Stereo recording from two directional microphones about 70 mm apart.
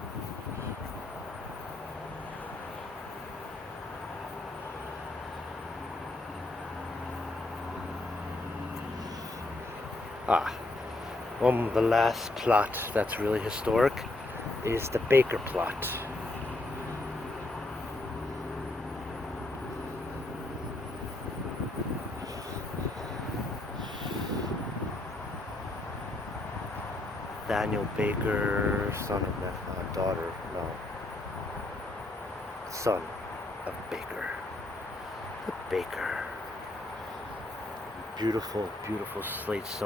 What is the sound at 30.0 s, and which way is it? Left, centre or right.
Speech, right.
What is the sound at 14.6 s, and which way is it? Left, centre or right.
Speech, right.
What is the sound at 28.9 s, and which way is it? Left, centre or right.
Speech, right.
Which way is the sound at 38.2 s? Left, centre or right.
Right.